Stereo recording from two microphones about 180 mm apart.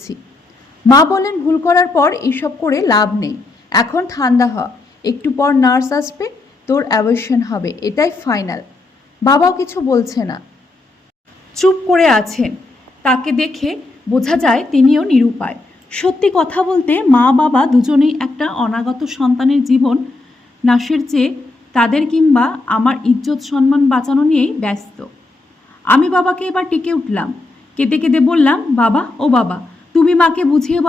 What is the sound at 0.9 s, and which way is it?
A woman's voice, 20° left (ahead or behind).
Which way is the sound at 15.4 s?
5° left (ahead or behind).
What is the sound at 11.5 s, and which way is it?
A woman's voice, centre (ahead or behind).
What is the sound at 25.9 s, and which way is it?
A woman's voice, 5° left (ahead or behind).